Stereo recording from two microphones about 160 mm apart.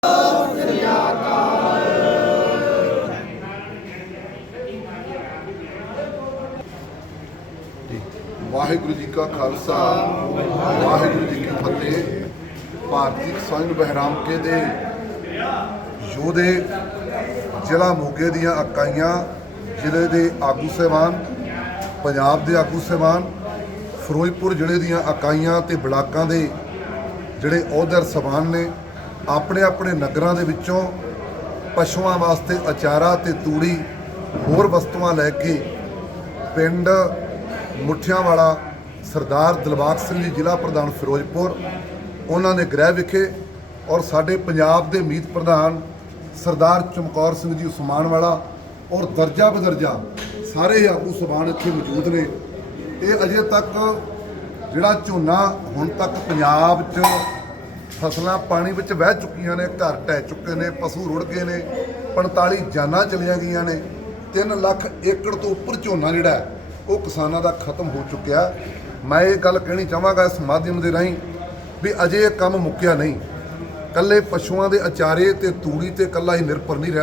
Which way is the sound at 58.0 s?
10° right (ahead or behind).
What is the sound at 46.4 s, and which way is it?
A man's voice, 20° right (ahead or behind).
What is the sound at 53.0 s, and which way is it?
A man's voice, 50° right (ahead or behind).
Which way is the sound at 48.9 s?
45° right (ahead or behind).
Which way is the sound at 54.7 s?
30° right (ahead or behind).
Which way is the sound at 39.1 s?
Centre (ahead or behind).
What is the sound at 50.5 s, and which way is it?
A man's voice, 65° right (ahead or behind).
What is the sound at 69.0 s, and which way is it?
A man's voice, 10° left (ahead or behind).